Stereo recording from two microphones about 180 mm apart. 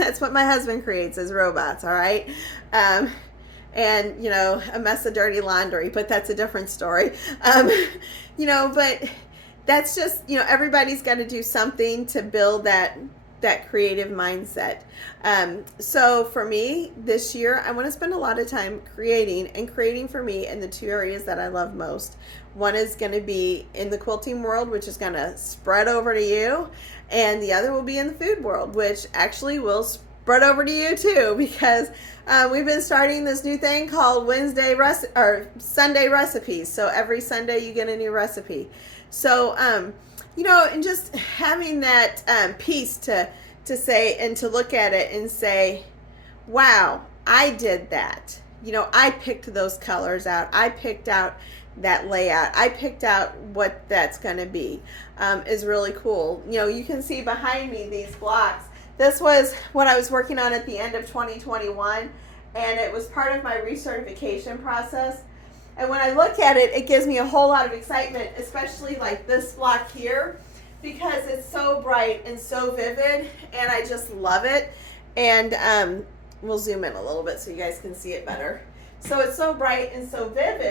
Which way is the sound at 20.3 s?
20° left (ahead or behind).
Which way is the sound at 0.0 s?
20° left (ahead or behind).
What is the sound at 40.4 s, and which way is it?
Speech, 20° left (ahead or behind).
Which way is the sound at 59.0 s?
20° left (ahead or behind).